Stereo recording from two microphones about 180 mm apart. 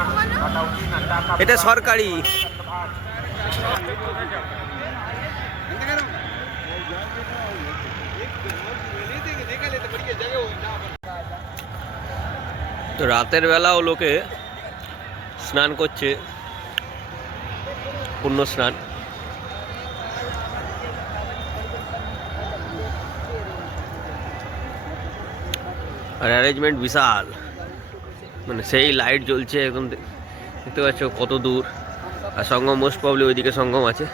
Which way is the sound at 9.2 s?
55° left (ahead or behind).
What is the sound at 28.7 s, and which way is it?
Speech, 5° left (ahead or behind).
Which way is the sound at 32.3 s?
10° left (ahead or behind).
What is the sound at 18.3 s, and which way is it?
Speech, 5° left (ahead or behind).